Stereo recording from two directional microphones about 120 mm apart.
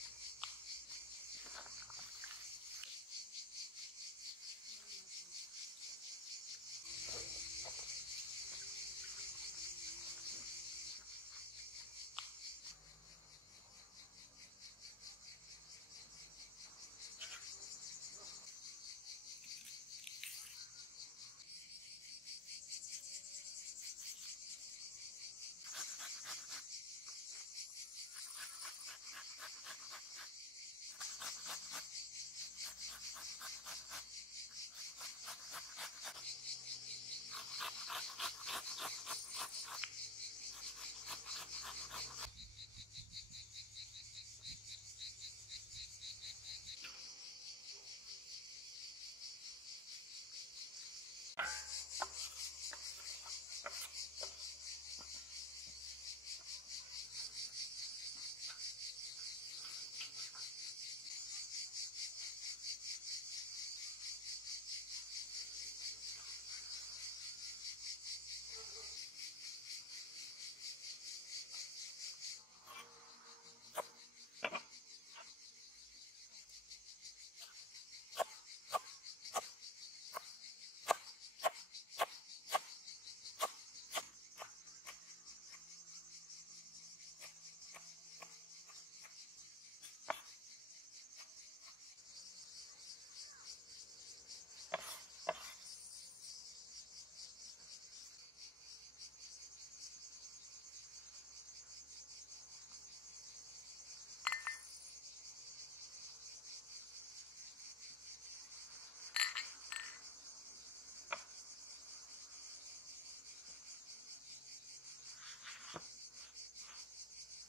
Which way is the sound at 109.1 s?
10° left (ahead or behind).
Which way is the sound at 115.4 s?
Centre (ahead or behind).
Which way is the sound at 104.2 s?
10° left (ahead or behind).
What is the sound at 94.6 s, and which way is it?
Chopping, 10° right (ahead or behind).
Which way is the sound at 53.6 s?
15° right (ahead or behind).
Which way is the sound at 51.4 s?
15° right (ahead or behind).